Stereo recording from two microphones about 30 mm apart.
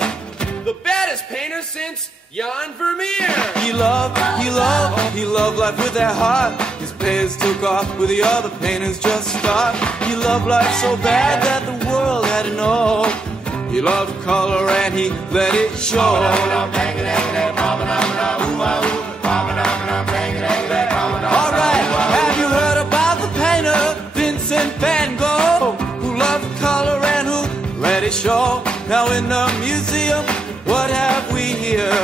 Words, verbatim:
The baddest painter since Jan Vermeer. He loved, he loved, he loved life with that heart. His players took off where the other painters just stopped. He loved life so bad that the world had to know. He loved color and he let it show. Alright, have you heard about the painter Vincent van Gogh, who loved color and who let it show? Now in the museum, what have we here?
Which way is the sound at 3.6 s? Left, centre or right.
Left.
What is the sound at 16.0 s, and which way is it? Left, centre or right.
Music, left.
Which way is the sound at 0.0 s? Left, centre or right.
Left.